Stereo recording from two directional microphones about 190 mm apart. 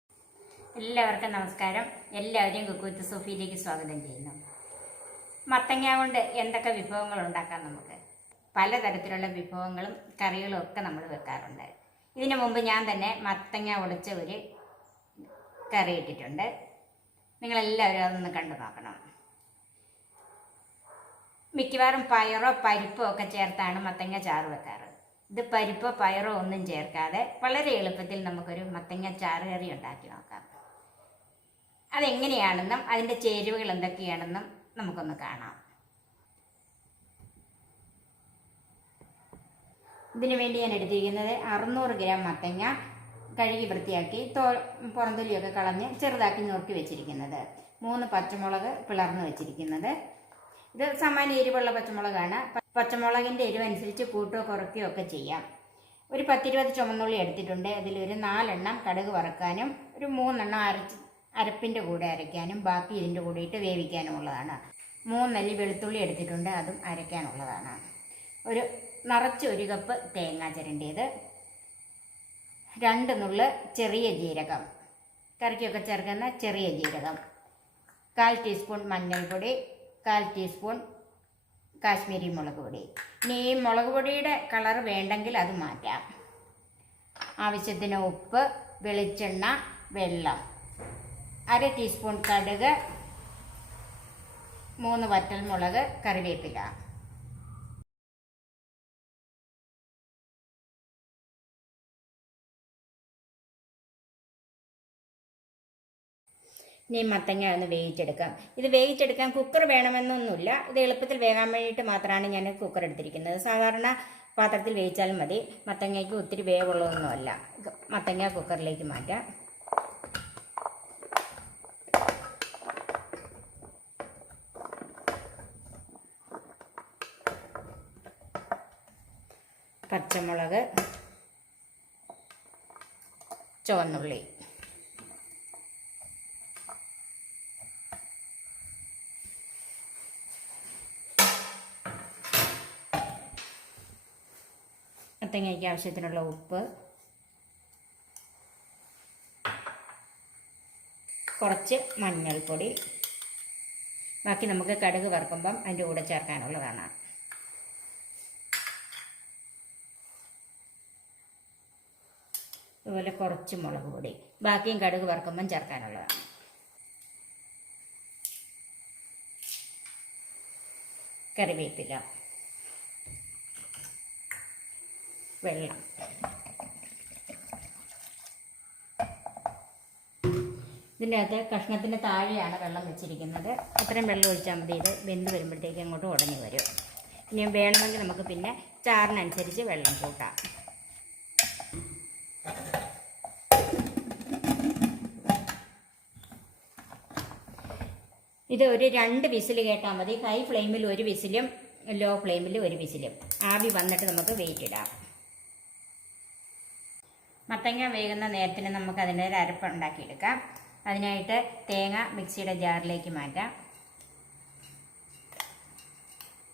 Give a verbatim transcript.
എല്ലാവർക്കും നമസ്കാരം. എല്ലാവരെയും കുക്ക് വിത്ത് സോഫിയിലേക്ക് സ്വാഗതം ചെയ്യുന്നു. മത്തങ്ങ കൊണ്ട് എന്തൊക്കെ വിഭവങ്ങൾ ഉണ്ടാക്കാം നമുക്ക്. പലതരത്തിലുള്ള വിഭവങ്ങളും കറികളും ഒക്കെ നമ്മൾ വെക്കാറുണ്ട്. ഇതിനു മുമ്പ് ഞാൻ തന്നെ മത്തങ്ങ ഉടച്ച ഒരു കറി ഇട്ടിട്ടുണ്ട്. നിങ്ങളെല്ലാവരും അതൊന്ന് കണ്ടു നോക്കണം. മിക്കവാറും പയറോ പരിപ്പോ ഒക്കെ ചേർത്താണ് മത്തങ്ങ ചാറ് വെക്കാറ്. ഇത് പരിപ്പോ പയറോ ഒന്നും ചേർക്കാതെ വളരെ എളുപ്പത്തിൽ നമുക്കൊരു മത്തങ്ങ ചാറ് കറി ഉണ്ടാക്കി നോക്കാം. അതെങ്ങനെയാണെന്നും അതിൻ്റെ ചേരുവകൾ എന്തൊക്കെയാണെന്നും നമുക്കൊന്ന് കാണാം. ഇതിനു വേണ്ടി ഞാൻ എടുത്തിരിക്കുന്നത് അറുന്നൂറ് ഗ്രാം മത്തങ്ങ കഴുകി വൃത്തിയാക്കി തോ പുറന്തൊലിയൊക്കെ കളഞ്ഞ് ചെറുതാക്കി നുറുക്കി വെച്ചിരിക്കുന്നത്, മൂന്ന് പച്ചമുളക് പിളർന്ന് വെച്ചിരിക്കുന്നത്. ഇത് സാമാന്യ എരിവുള്ള പച്ചമുളകാണ്. പച്ചമുളകിൻ്റെ എരിവനുസരിച്ച് കൂട്ടോ കുറയ്ക്കുകയോ ഒക്കെ ചെയ്യാം. ഒരു പത്തിരുപത് ചുമന്നുള്ളി എടുത്തിട്ടുണ്ട്. അതിലൊരു നാലെണ്ണം കടുക് വറുക്കാനും ഒരു മൂന്നെണ്ണം അരച്ച് അരപ്പിൻ്റെ കൂടെ അരയ്ക്കാനും ബാക്കി ഇതിൻ്റെ കൂടെ ഇട്ട് വേവിക്കാനും ഉള്ളതാണ്. മൂന്നല്ലി വെളുത്തുള്ളി എടുത്തിട്ടുണ്ട്, അതും അരയ്ക്കാനുള്ളതാണ്. ഒരു നിറച്ച് ഒരു കപ്പ് തേങ്ങ ചിരണ്ടിയത്, രണ്ട് നുള്ള് ചെറിയ ജീരകം, കറിക്കൊക്കെ ചേർക്കുന്ന ചെറിയ ജീരകം, കാൽ ടീസ്പൂൺ മഞ്ഞൾപ്പൊടി, കാൽ ടീസ്പൂൺ കാശ്മീരി മുളക് പൊടി. ഇനി ഈ മുളക് പൊടിയുടെ കളർ വേണ്ടെങ്കിൽ അത് മാറ്റാം. ആവശ്യത്തിന് ഉപ്പ്, വെളിച്ചെണ്ണ, വെള്ളം, അര ടീസ്പൂൺ കടുക്, മൂന്ന് വറ്റൽമുളക്, കറിവേപ്പില. ഇനി മത്തങ്ങ ഒന്ന് വേവിച്ചെടുക്കാം. ഇത് വേവിച്ചെടുക്കാൻ കുക്കർ വേണമെന്നൊന്നുമില്ല. ഇത് എളുപ്പത്തിൽ വേകാൻ വേണ്ടിയിട്ട് മാത്രമാണ് ഞാൻ കുക്കർ എടുത്തിരിക്കുന്നത്. സാധാരണ പാത്രത്തിൽ വേവിച്ചാലും മതി. മത്തങ്ങയ്ക്ക് ഒത്തിരി വേവുള്ളതൊന്നുമല്ല. മത്തങ്ങ കുക്കറിലേക്ക് മാറ്റാം. പച്ചമുളക്, ചുവന്നുള്ളി, മത്തങ്ങയ്ക്ക് ആവശ്യത്തിനുള്ള ഉപ്പ്, കുറച്ച് മഞ്ഞൾപ്പൊടി, ബാക്കി നമുക്ക് കടുക് വറുക്കുമ്പം അതിൻ്റെ കൂടെ ചേർക്കാനുള്ളതാണ്. അതുപോലെ കുറച്ച് മുളക് പൊടി, ബാക്കിയും കടുക് വറുക്കുമ്പം ചേർക്കാനുള്ളതാണ്. കറിവേപ്പില, വെള്ളം. ഇതിൻ്റെ അകത്ത് കഷ്ണത്തിൻ്റെ താഴെയാണ് വെള്ളം വെച്ചിരിക്കുന്നത്. അത്രയും വെള്ളം ഒഴിച്ചാൽ മതി. ഇത് വെന്ത് വരുമ്പോഴത്തേക്ക് അങ്ങോട്ട് ഉടഞ്ഞു വരും. ഇനി വേണമെങ്കിൽ നമുക്ക് പിന്നെ ചാറിനനുസരിച്ച് വെള്ളം കൂട്ടാം. ഇത് ഒരു രണ്ട് വിസിൽ കേട്ടാൽ മതി. ഹൈ ഫ്ലെയിമിൽ ഒരു വിസിലും ലോ ഫ്ലെയിമിൽ ഒരു വിസിലും. ആവി വന്നിട്ട് നമുക്ക് വെയിറ്റ് ഇടാം. മത്തങ്ങ വേകുന്ന നേരത്തിന് നമുക്ക് അതിൻ്റെ ഒരു അരപ്പ് ഉണ്ടാക്കിയെടുക്കാം. അതിനായിട്ട് തേങ്ങ മിക്സിയുടെ ജാറിലേക്ക് മാറ്റാം.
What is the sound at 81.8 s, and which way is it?
A woman's voice, 5° right (ahead or behind).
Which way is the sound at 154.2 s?
45° right (ahead or behind).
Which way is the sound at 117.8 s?
35° right (ahead or behind).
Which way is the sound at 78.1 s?
5° right (ahead or behind).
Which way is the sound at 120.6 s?
5° right (ahead or behind).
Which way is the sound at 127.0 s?
5° left (ahead or behind).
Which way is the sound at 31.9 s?
Centre (ahead or behind).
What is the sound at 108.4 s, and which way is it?
A woman's voice, 40° right (ahead or behind).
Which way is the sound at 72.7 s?
5° right (ahead or behind).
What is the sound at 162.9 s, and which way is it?
A woman's voice, 40° right (ahead or behind).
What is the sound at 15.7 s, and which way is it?
A woman's voice, 5° left (ahead or behind).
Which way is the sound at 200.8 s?
35° right (ahead or behind).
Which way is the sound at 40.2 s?
15° right (ahead or behind).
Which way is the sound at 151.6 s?
40° right (ahead or behind).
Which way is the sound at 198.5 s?
40° right (ahead or behind).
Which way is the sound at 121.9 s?
Centre (ahead or behind).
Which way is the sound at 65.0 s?
10° right (ahead or behind).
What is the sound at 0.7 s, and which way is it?
A woman's voice, 5° left (ahead or behind).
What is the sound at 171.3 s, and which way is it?
A woman's voice, 40° right (ahead or behind).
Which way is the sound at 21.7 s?
5° left (ahead or behind).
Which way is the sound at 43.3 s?
15° right (ahead or behind).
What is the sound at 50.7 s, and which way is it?
A woman's voice, 15° right (ahead or behind).